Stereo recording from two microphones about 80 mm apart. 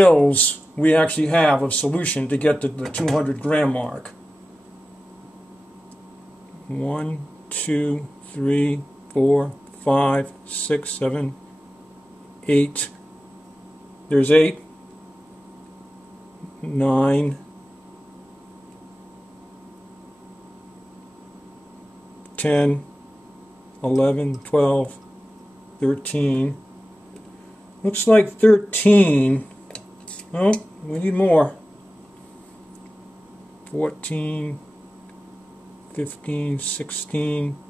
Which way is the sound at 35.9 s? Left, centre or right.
Centre.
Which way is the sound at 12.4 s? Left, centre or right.
Centre.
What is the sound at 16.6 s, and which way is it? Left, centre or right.
Speech, centre.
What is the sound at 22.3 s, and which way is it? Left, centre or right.
Speech, centre.